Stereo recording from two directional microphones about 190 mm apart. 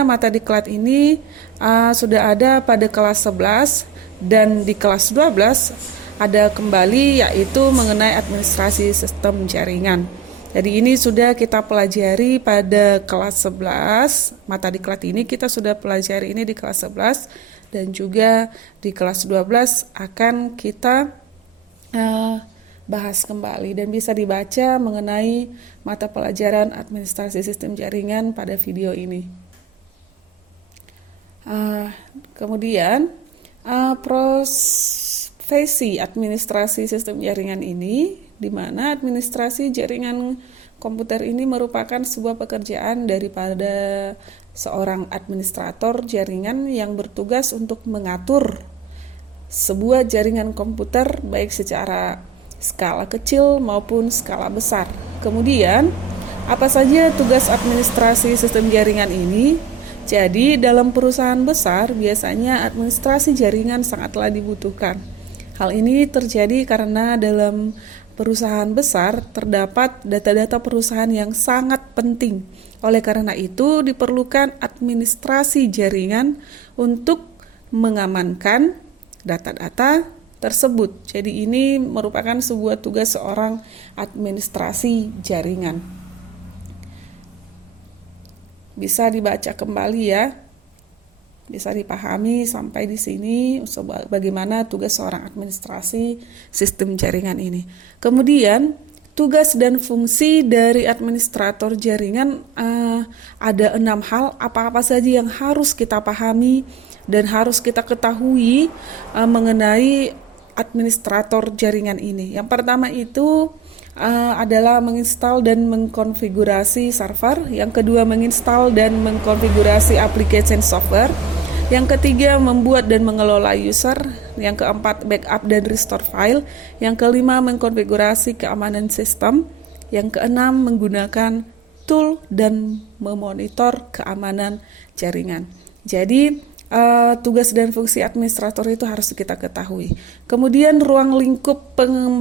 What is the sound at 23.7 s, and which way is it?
Speech, 35° right (ahead or behind).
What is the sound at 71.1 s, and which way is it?
A woman's voice, 40° right (ahead or behind).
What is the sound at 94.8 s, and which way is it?
Speech, 35° right (ahead or behind).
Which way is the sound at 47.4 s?
35° right (ahead or behind).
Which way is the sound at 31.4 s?
40° right (ahead or behind).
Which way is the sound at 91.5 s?
35° right (ahead or behind).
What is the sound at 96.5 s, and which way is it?
Speech, 50° right (ahead or behind).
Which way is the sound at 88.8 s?
35° right (ahead or behind).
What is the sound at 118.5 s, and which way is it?
Speech, 40° right (ahead or behind).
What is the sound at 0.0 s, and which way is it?
A woman's voice, 50° right (ahead or behind).